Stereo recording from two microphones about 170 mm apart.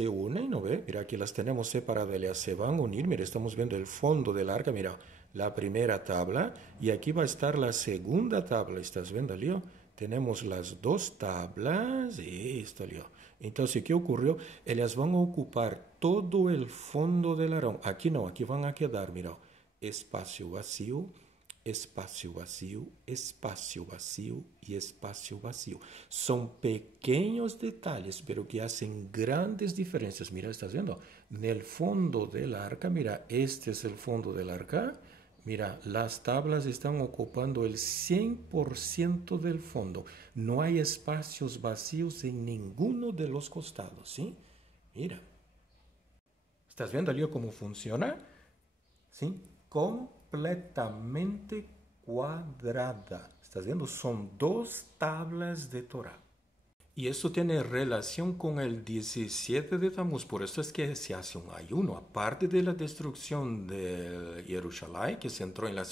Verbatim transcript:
se unen, ¿no ve? Mira, aquí las tenemos separadas, ya se van a unir. Mira, estamos viendo el fondo del arca, mira, la primera tabla. Y aquí va a estar la segunda tabla, ¿estás viendo, Lío? Tenemos las dos tablas y esto, Lío. Entonces, ¿qué ocurrió? Ellas van a ocupar todo el fondo del arón. Aquí no, aquí van a quedar, mira, espacio vacío, espacio vacío, espacio vacío y espacio vacío. Son pequeños detalles, pero que hacen grandes diferencias. Mira, ¿estás viendo? En el fondo del arca, mira, este es el fondo del arca. Mira, las tablas están ocupando el cien por ciento del fondo. No hay espacios vacíos en ninguno de los costados, ¿sí? Mira. ¿Estás viendo, Lío, cómo funciona? ¿Sí? Completamente cuadrada. ¿Estás viendo? Son dos tablas de Torah. Y esto tiene relación con el diecisiete de Tammuz. Por eso es que se hace un ayuno. Aparte de la destrucción de Jerusalén, que se entró en la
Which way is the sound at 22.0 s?
45° right (ahead or behind).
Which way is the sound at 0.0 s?
35° right (ahead or behind).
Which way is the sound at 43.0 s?
40° right (ahead or behind).